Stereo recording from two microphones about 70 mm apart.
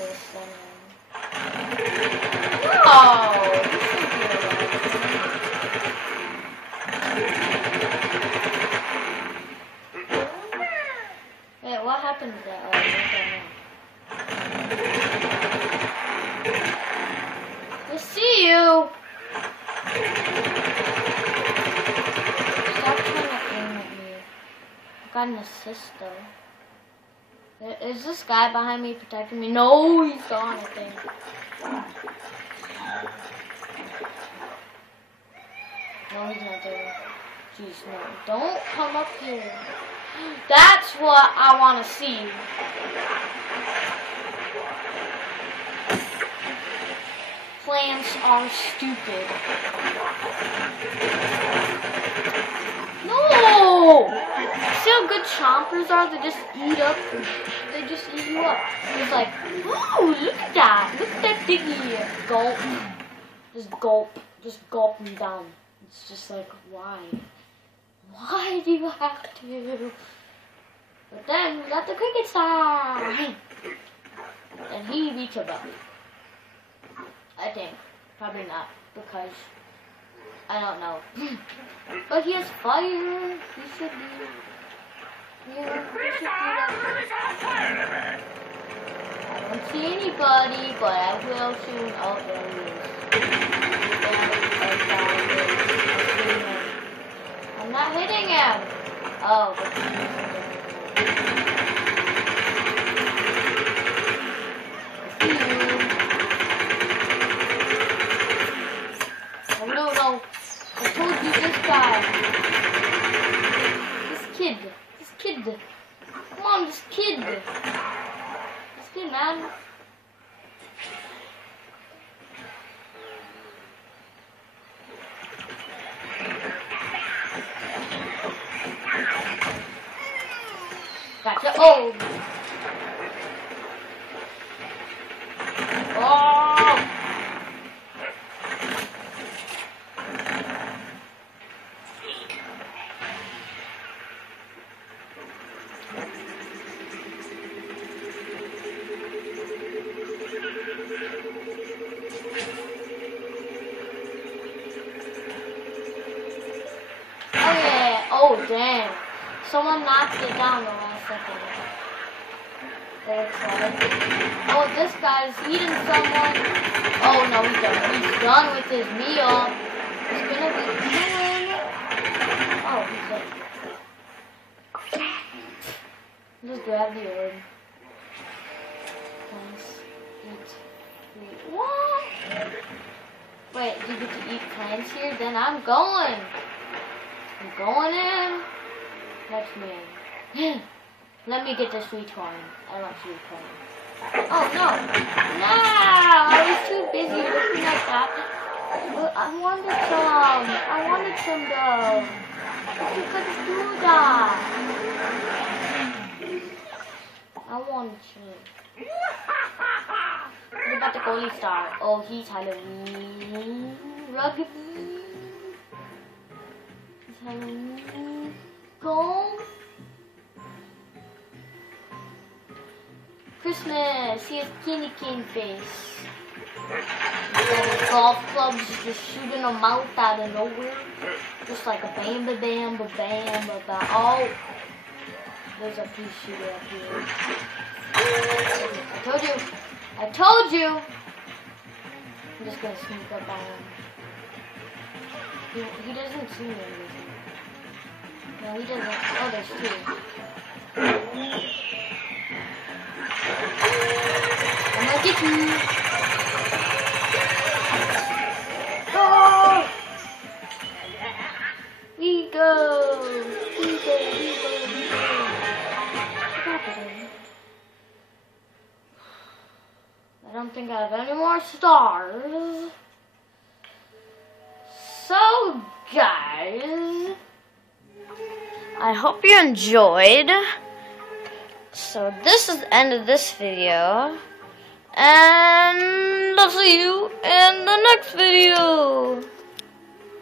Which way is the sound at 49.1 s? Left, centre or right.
Centre.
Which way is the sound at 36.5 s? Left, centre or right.
Centre.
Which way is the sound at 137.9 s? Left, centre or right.
Centre.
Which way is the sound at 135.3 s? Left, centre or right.
Centre.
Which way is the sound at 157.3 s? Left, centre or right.
Centre.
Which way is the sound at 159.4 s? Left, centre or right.
Centre.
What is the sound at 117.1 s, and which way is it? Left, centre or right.
Dishes, centre.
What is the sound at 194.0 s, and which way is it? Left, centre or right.
Speech, centre.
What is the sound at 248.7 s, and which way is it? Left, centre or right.
Speech, centre.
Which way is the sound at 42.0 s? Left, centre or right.
Centre.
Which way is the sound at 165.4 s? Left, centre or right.
Centre.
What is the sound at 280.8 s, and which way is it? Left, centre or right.
Music, centre.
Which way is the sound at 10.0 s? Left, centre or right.
Centre.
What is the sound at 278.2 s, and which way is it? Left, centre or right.
Music, centre.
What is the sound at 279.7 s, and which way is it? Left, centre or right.
A woman's voice, centre.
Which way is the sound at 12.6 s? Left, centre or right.
Centre.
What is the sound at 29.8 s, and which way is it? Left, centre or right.
Speech, centre.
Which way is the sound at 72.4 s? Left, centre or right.
Centre.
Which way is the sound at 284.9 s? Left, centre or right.
Left.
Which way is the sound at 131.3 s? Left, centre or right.
Centre.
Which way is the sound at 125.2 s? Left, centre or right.
Centre.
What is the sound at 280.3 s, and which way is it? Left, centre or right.
A woman's voice, centre.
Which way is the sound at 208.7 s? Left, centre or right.
Centre.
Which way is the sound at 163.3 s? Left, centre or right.
Centre.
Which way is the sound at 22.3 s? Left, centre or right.
Centre.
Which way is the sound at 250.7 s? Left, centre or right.
Centre.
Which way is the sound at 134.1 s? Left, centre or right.
Centre.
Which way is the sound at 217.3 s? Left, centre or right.
Centre.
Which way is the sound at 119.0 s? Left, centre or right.
Centre.